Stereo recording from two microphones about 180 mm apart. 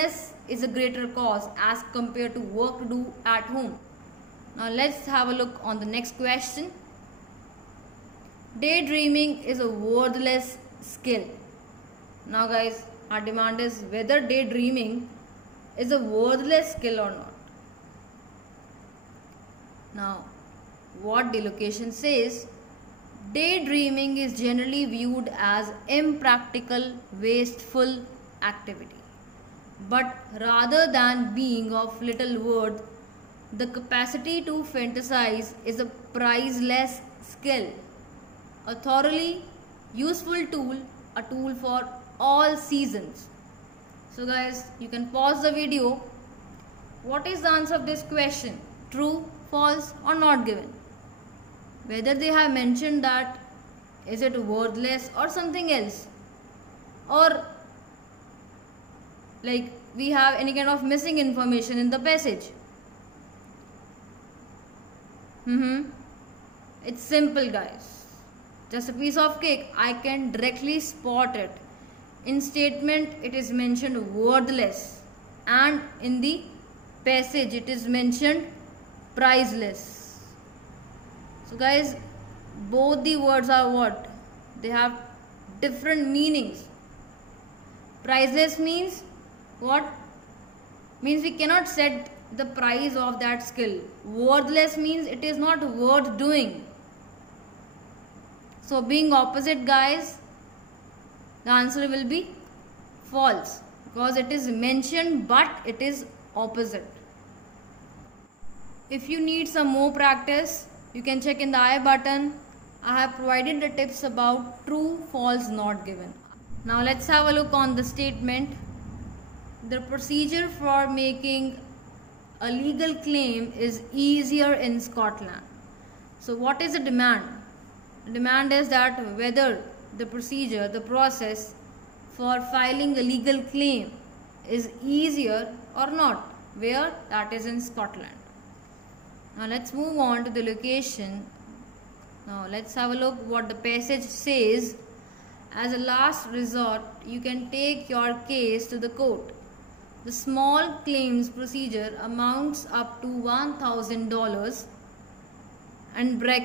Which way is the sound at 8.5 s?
50° right (ahead or behind).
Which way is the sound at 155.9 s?
55° right (ahead or behind).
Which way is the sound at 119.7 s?
55° right (ahead or behind).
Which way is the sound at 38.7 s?
55° right (ahead or behind).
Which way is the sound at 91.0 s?
50° right (ahead or behind).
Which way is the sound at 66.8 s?
55° right (ahead or behind).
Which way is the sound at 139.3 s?
55° right (ahead or behind).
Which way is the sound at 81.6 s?
60° right (ahead or behind).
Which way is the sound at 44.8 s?
55° right (ahead or behind).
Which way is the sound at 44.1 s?
60° right (ahead or behind).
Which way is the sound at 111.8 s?
50° right (ahead or behind).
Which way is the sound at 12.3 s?
50° right (ahead or behind).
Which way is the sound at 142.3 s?
55° right (ahead or behind).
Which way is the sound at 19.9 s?
55° right (ahead or behind).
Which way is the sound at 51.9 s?
60° right (ahead or behind).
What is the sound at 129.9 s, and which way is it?
A woman's voice, 55° right (ahead or behind).